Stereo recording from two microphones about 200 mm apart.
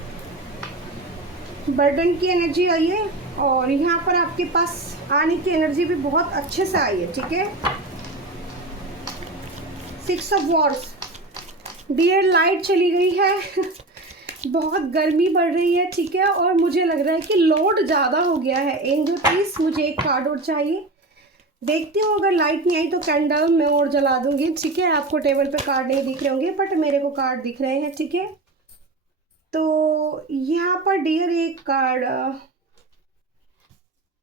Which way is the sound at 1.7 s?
50° right (ahead or behind).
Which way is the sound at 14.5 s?
55° right (ahead or behind).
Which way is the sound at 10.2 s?
55° right (ahead or behind).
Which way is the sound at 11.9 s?
55° right (ahead or behind).